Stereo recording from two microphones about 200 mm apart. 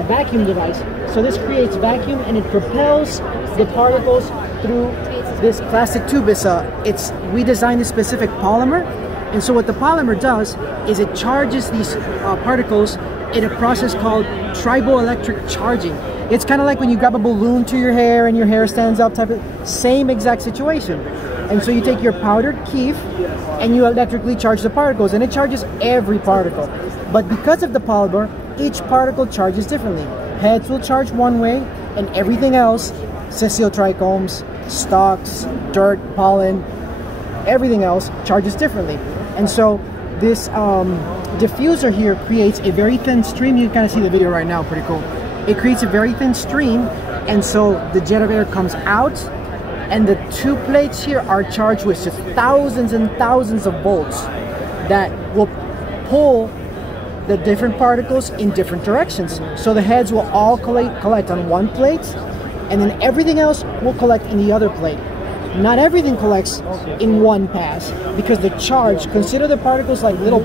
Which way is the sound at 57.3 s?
Centre (ahead or behind).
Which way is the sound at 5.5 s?
5° left (ahead or behind).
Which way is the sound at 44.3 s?
Centre (ahead or behind).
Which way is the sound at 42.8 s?
35° left (ahead or behind).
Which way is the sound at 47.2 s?
15° right (ahead or behind).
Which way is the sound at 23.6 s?
10° left (ahead or behind).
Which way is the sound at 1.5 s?
35° left (ahead or behind).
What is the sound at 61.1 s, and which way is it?
Speech, 10° left (ahead or behind).